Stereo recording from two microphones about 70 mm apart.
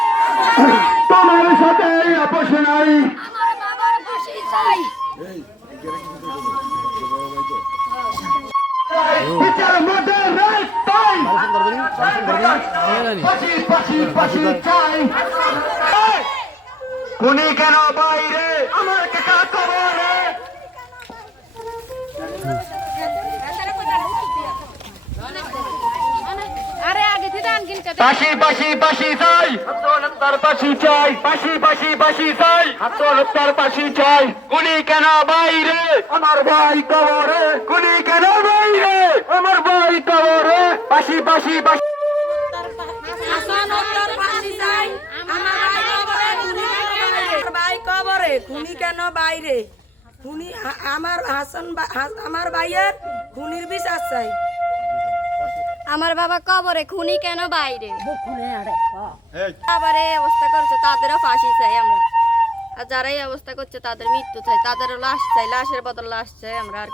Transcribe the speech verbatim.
তোমার সাথে আপোষ নাই, আমার বাবার খুশি চাই। বিচার মধ্যে রাত পাই, পাশি পাশি পাশি চাই। কোনি কেন বাইরে আমার কাকা কবরে, পাশি পাশি পাশি চাই, তার পাশি চাই, পাশি পাশি পাশি চাই, তার পাশি চাই। কোনি কেন বাইরে আমার ভাই কবরে, কোনি কেন বাইরে আমার ভাই কবরে, পাশি পাশি পাশি ভাই কবরে, খুনি কেন বাইরে, খুনি আমার হাসান আমার ভাইয়ের খুনির বিশ্বাস চাই। আমার বাবা কবরে, খুনি কেন বাইরে, আবার এই অবস্থা করছে তাদেরও ফাঁসি চাই আমরা, আর যারা এই অবস্থা করছে তাদের মৃত্যু চাই, তাদেরও লাশ চাই, লাশের বদল লাশ চাই আমরা।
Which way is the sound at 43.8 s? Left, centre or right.
Left.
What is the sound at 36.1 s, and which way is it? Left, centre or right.
A man's voice, right.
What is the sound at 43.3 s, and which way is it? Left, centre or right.
Chatter, centre.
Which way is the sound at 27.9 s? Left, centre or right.
Centre.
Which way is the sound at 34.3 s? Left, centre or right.
Centre.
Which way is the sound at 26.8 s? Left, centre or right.
Left.